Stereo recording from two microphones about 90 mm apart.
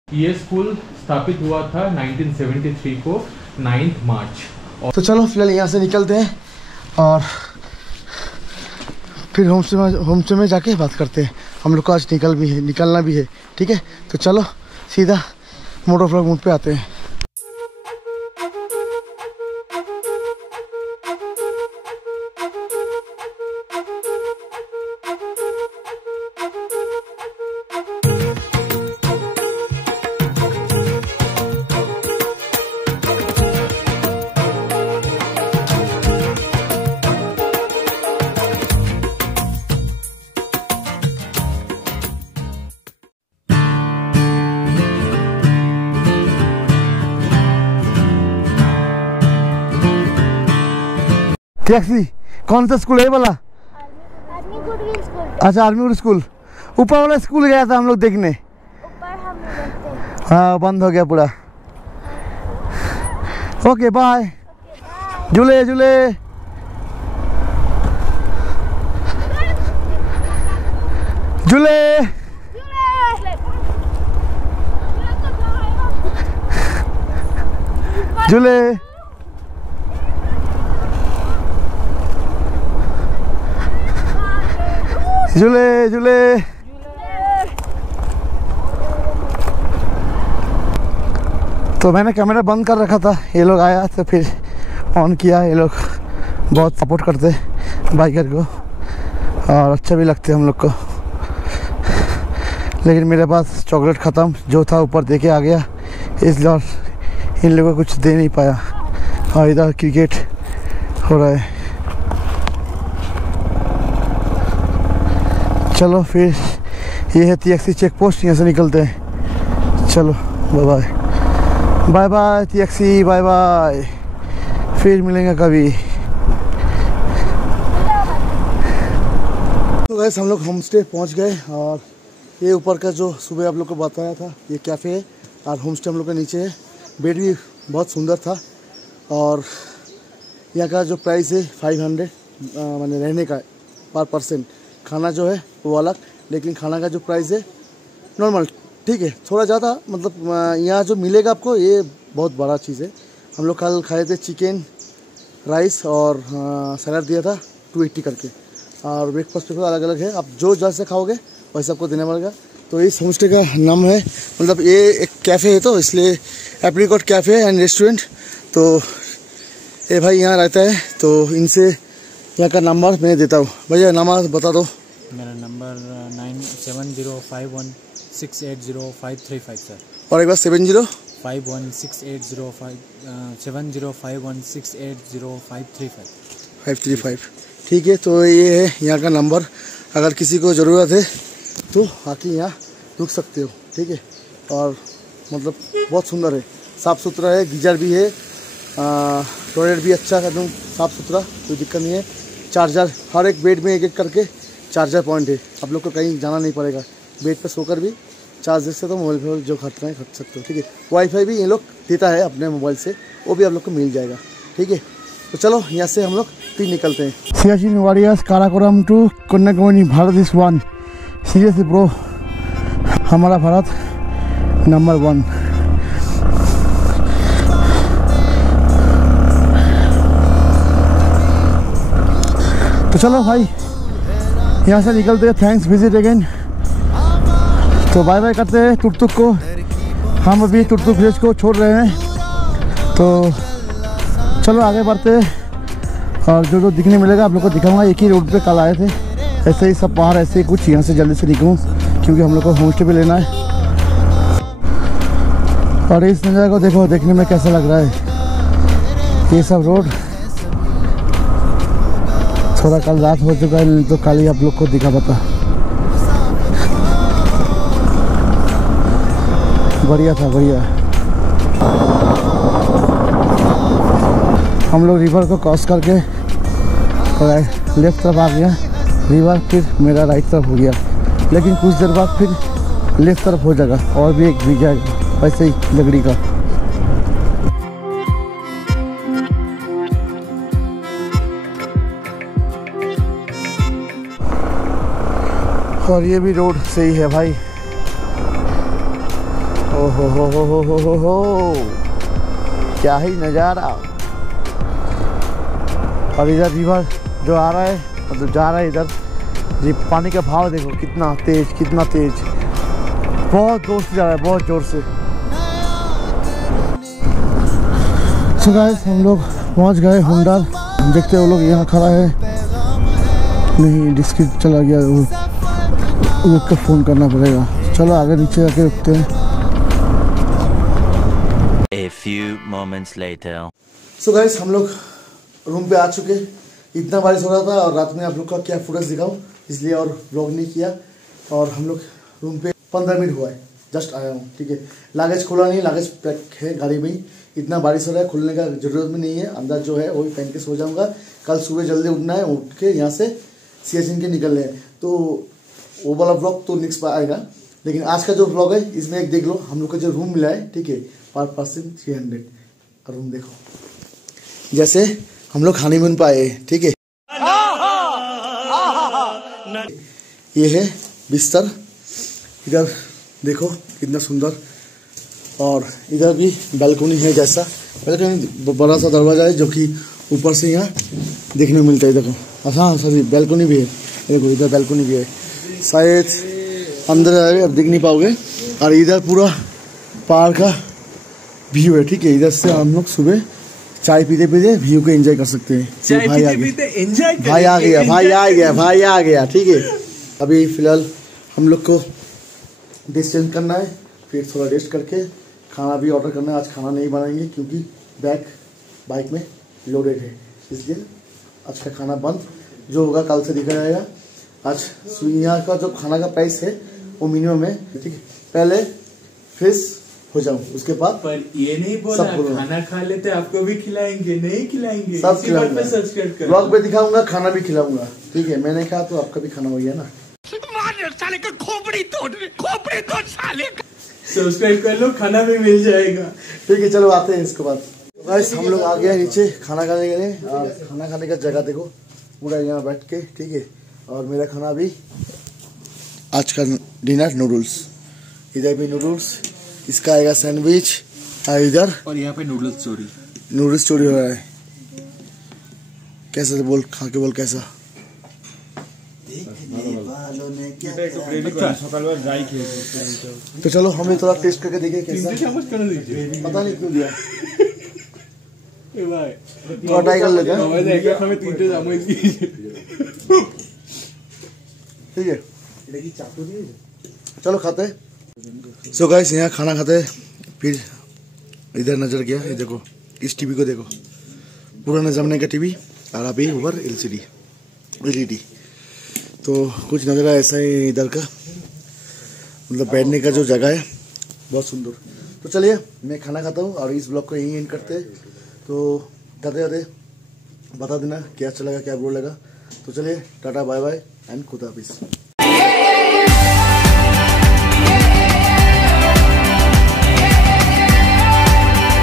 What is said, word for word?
ये स्कूल स्थापित हुआ था नाइनटीन सेवेंटी थ्री को नाइन्थ मार्च। तो चलो फिलहाल यहाँ से निकलते हैं और फिर होम स्टे में होम स्टे में जाके बात करते हैं। हम लोग को आज निकल भी है निकलना भी है, ठीक है। तो चलो सीधा मोटो व्लॉग मोड पे आते हैं। टैक्सी कौन सा स्कूल है वाला? Army goodwill school. अच्छा आर्मी गुड स्कूल। ऊपर वाला स्कूल गया था हम लोग देखने, ऊपर हम लोग हाँ बंद हो गया पूरा। Okay bye. झूले झूले झूले झूले झूले झूले तो मैंने कैमरा बंद कर रखा था, ये लोग आया तो फिर ऑन किया। ये लोग बहुत सपोर्ट करते बाइकर को और अच्छा भी लगते हम लोग को। लेकिन मेरे पास चॉकलेट ख़त्म जो था ऊपर दे के आ गया, इसलिए और इन लोगों को कुछ दे नहीं पाया। और इधर क्रिकेट हो रहा है। चलो फिर ये है टीएक्सी चेक पोस्ट, यहाँ से निकलते हैं। चलो bye bye bye bye टीएक्सी bye bye, फिर मिलेंगे कभी। तो गाइस हम लोग होम स्टे पहुँच गए और ये ऊपर का जो सुबह आप लोग को बताया था ये कैफ़े है और होम स्टे हम लोग के नीचे है। बेड भी बहुत सुंदर था और यहाँ का जो प्राइस है फाइव हंड्रेड मैंने रहने का पर पर्सन। खाना जो है वो अलग, लेकिन खाना का जो प्राइस है नॉर्मल ठीक है, थोड़ा ज़्यादा मतलब यहाँ जो मिलेगा आपको ये बहुत बड़ा चीज़ है। हम लोग कल खाए थे चिकन राइस और सैलड दिया था टू एट्टी करके, और ब्रेकफास्ट पे अलग अलग है। आप जो जैसे खाओगे वैसे आपको देना पड़ेगा। तो इस होम स्टे का नाम है, मतलब ये एक कैफ़े है तो इसलिए एप्रिकॉट कैफ़े एंड रेस्टोरेंट। तो ये भाई यहाँ रहता है तो इनसे यहाँ का नंबर मैं देता हूँ। भैया नंबर बता दो। मेरा number nine seven zero five one six eight zero five three five sir. और एक बार seven zero five one six eight zero five seven zero five one six eight zero five three five five three five ठीक है। तो ये है यहाँ का number, अगर किसी को ज़रूरत है तो आके यहाँ रुक सकते हो, ठीक है। और मतलब बहुत सुंदर है, साफ़ सुथरा है, गीजर भी है, टॉयलेट भी अच्छा एकदम साफ़ सुथरा, कोई दिक्कत नहीं है। चार्जर हर एक बेड में एक एक करके चार्जर पॉइंट है, आप लोग को कहीं जाना नहीं पड़ेगा। बेड पे सोकर भी चार्ज दे सकते हो, मोबाइल पर जो खरीदना है खरीद सकते हो, ठीक है। वाईफाई भी ये लोग देता है अपने मोबाइल से, वो भी आप लोग को मिल जाएगा, ठीक है। तो चलो यहाँ से हम लोग फिर निकलते हैं। Siachen warriors Karakoram to Kanyakumari, Bharat is one. Seriously bro, हमारा भारत नंबर वन। तो चलो भाई यहाँ से निकलते हैं। Thanks visit again. तो बाय बाय करते हैं टुकटुक को, हम अभी टुकटुक विलेज को छोड़ रहे हैं। तो चलो आगे बढ़ते हैं और जो जो दिखने मिलेगा आप लोग को दिखाऊंगा। एक ही रोड पे कल आए थे, ऐसे ही सब पहाड़ ऐसे ही कुछ। यहाँ से जल्दी से निकलूँ क्योंकि हम लोग को होम स्टे पे लेना है। और इस नज़ारे को देखो, देखने में कैसा लग रहा है ये सब रोड। थोड़ा कल रात हो चुका है, तो कल ही आप लोग को दिखा पाता। बढ़िया था, बढ़िया। हम लोग रिवर को क्रॉस करके लेफ्ट तरफ आ गया रिवर, फिर मेरा राइट तरफ हो गया, लेकिन कुछ देर बाद फिर लेफ्ट तरफ हो जाएगा और भी एक ब्रिज आएगा वैसे ही लकड़ी का। और ये भी रोड सही है भाई। ओ हो हो हो हो हो हो हो क्या ही नज़ारा। और इधर रिवर जो आ रहा है, मतलब जा रहा है इधर, ये पानी का भाव देखो कितना तेज, कितना तेज, बहुत जोर से जा रहा है, बहुत जोर से। तो गाइस हम लोग पहुंच गए हुंडार। देखते हैं वो लोग यहाँ खड़ा है, नहीं डिस्किट चला गया, रुक के फ़ोन करना पड़ेगा। चलो आगे नीचे जाके रुकते हैं। A few moments later. So guys हम लोग रूम पे आ चुके। इतना बारिश हो रहा था और रात में आप लोग का क्या फुटेज दिखाऊं, इसलिए और व्लॉग नहीं किया। और हम लोग रूम पे पंद्रह मिनट हुआ है, जस्ट आया हूँ, ठीक है। लागेज खोला नहीं, लागेज पैक है गाड़ी में। इतना बारिश हो रहा है, खुलने का जरूरत भी नहीं है। अंदर जो है वही पहन के सो जाऊँगा। कल सुबह जल्दी उठना है, उठ के यहाँ से सियाचिन के निकलने हैं, तो वो वाला व्लॉग तो नेक्स्ट पर आएगा। लेकिन आज का जो व्लॉग है इसमें एक देख लो, हम लोग का जो रूम मिला है, ठीक है, पर पर्सन थ्री हंड्रेड का रूम। देखो जैसे हम लोग हनीमून पे आए, ठीक है। ये है बिस्तर, इधर देखो कितना सुंदर। और इधर भी बालकनी है, जैसा बालकनी बड़ा सा दरवाजा है जो कि ऊपर से यहाँ देखने मिलता है। देखो हाँ सॉरी बालकनी भी है, देखो इधर बालकनी भी है। शायद अंदर जाए अब देख नहीं पाओगे। और इधर पूरा पहाड़ का व्यू है, ठीक है। इधर से हम लोग सुबह चाय पीते पीते व्यू को एंजॉय कर सकते हैं। चाय भाई पीते पीते एंजॉय भाई आ गया भाई आ गया भाई आ गया ठीक है। अभी फिलहाल हम लोग को डिश चेंज करना है, फिर थोड़ा रेस्ट करके खाना भी ऑर्डर करना है। आज खाना नहीं बनाएंगे क्योंकि बैग बाइक में लोडेड है, इसलिए आज का खाना बंद। जो होगा कल से दिखा जाएगा। आज यहाँ का जो खाना का प्राइस है वो मिनिमम है, ठीक है। पहले फ्रेश हो जाऊं, उसके बाद पर ये नहीं बोला खाना खा लेते आपको भी खिलाएंगे, नहीं खिलाएंगे, सब खिलाऊंगा, ब्लॉग पे दिखाऊंगा, खाना भी खिलाऊंगा, ठीक है। मैंने कहा तो आपका भी खाना हो गया ना। साले का खोपड़ी तोड़ खोपड़ी तोड़ साले का। सब्सक्राइब कर लो, खाना भी मिल जाएगा, ठीक है। चलो आते हैं इसके बाद। गाइस हम लोग आ गए नीचे खाना खाने के लिए। खाना खाने का जगह देखो पूरा यहाँ बैठ के, ठीक है। और मेरा खाना भी आज का डिनर नूडल्स, इधर भी नूडल्स, इसका आएगा सैंडविच, और इधर और यहाँ पे नूडल्स चोरी नूडल्स चोरी हो रहा है। कैसा बोल, खा के बोल कैसा। तो चलो हम भी थोड़ा टेस्ट करके देखें कैसा। पता नहीं क्यों दिया, थोड़ा ट्राई कर लेते हैं, ठीक है। चलो खाते हैं। सो गाइस यहाँ खाना खाते हैं, फिर इधर नजर गया, ये देखो इस टीवी को देखो, पुराने जमाने का टीवी, और अभी ऊपर एलसीडी एलईडी। तो कुछ नजर आया ऐसा ही इधर का, मतलब बैठने का जो जगह है बहुत सुंदर। तो चलिए मैं खाना खाता हूँ और इस ब्लॉग को यहीं एंड करते हैं। तो जाते जाते बता देना क्या अच्छा लगा, क्या बुरा लगा। तो चलिए टाटा बाय बाय एंड खुदा हाफिज़।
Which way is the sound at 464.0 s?
5° right (ahead or behind).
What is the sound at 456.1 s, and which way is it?
A man's voice, centre (ahead or behind).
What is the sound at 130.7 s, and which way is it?
Speech, 20° left (ahead or behind).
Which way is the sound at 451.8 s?
15° right (ahead or behind).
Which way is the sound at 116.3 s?
5° right (ahead or behind).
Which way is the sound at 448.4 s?
20° right (ahead or behind).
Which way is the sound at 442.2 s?
15° left (ahead or behind).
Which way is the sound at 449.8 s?
15° right (ahead or behind).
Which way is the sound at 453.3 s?
25° left (ahead or behind).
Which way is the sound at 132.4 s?
Centre (ahead or behind).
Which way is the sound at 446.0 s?
5° left (ahead or behind).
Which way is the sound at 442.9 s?
25° right (ahead or behind).